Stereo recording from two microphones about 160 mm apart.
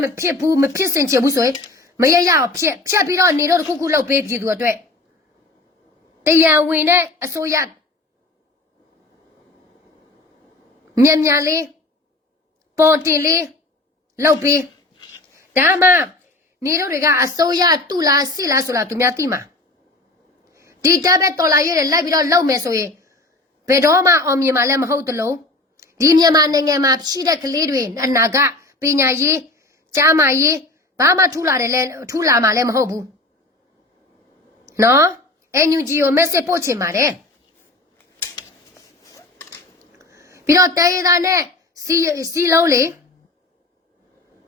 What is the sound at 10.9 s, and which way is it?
Speech, 20° right (ahead or behind).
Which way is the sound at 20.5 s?
20° right (ahead or behind).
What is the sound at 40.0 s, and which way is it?
Speech, 20° right (ahead or behind).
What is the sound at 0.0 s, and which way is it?
Speech, 15° right (ahead or behind).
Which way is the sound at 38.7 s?
20° left (ahead or behind).